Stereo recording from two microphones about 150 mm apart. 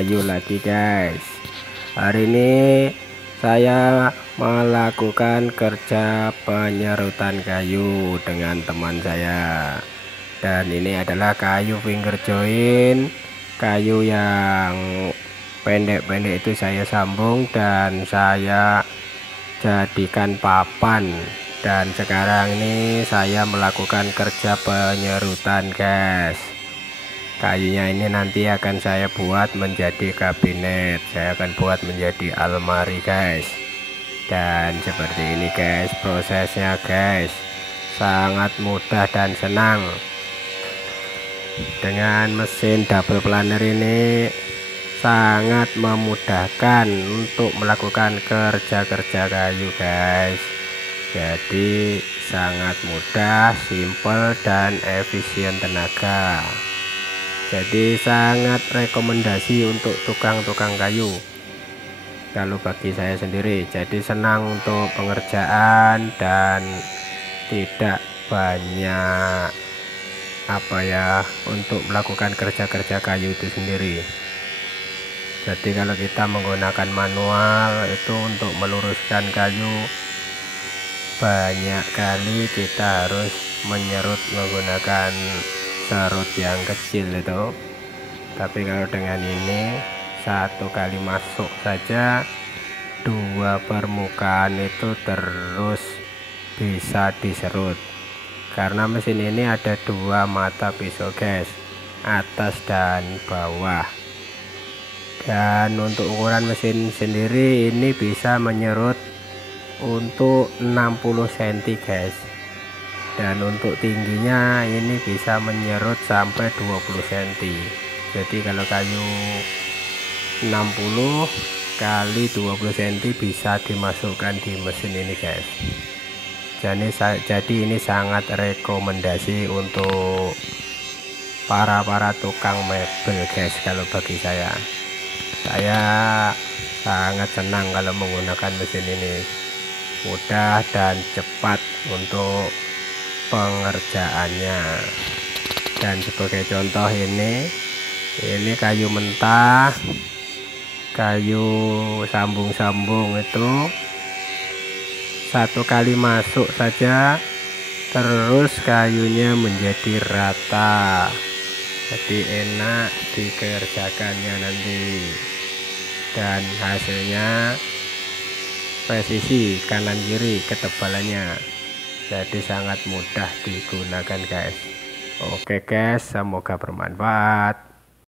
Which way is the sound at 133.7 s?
Centre (ahead or behind).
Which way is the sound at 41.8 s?
Centre (ahead or behind).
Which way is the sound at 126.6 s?
Centre (ahead or behind).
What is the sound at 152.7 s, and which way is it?
Speech, 15° left (ahead or behind).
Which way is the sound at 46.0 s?
10° right (ahead or behind).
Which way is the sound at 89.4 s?
Centre (ahead or behind).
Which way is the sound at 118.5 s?
Centre (ahead or behind).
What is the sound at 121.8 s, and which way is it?
Speech, centre (ahead or behind).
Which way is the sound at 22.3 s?
Centre (ahead or behind).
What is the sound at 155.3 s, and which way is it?
Speech, centre (ahead or behind).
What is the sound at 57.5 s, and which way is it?
Speech, centre (ahead or behind).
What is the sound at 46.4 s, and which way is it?
Speech, centre (ahead or behind).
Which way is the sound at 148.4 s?
Centre (ahead or behind).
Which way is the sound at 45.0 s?
Centre (ahead or behind).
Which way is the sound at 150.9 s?
Centre (ahead or behind).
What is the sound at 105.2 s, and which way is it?
Speech, centre (ahead or behind).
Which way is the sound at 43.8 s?
5° left (ahead or behind).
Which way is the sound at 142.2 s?
15° left (ahead or behind).